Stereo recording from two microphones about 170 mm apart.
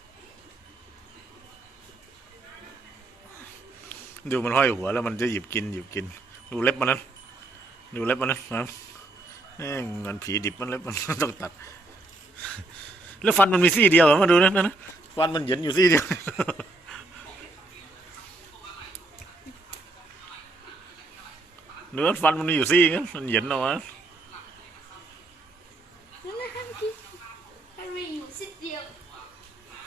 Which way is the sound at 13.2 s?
5° left (ahead or behind).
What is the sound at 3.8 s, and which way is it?
Speech, 10° left (ahead or behind).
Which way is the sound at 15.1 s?
30° left (ahead or behind).